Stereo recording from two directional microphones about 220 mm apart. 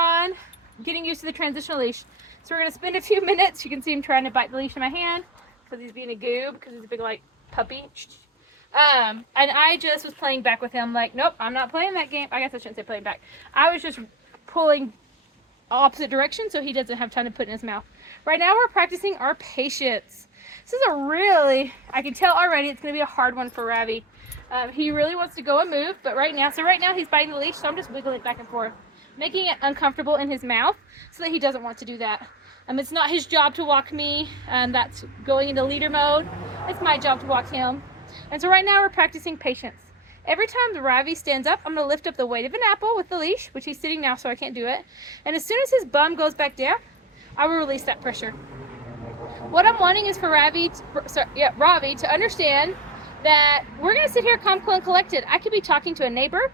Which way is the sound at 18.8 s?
10° right (ahead or behind).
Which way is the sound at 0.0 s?
10° right (ahead or behind).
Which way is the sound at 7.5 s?
10° right (ahead or behind).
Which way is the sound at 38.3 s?
15° right (ahead or behind).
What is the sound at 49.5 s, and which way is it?
A woman's voice, 15° right (ahead or behind).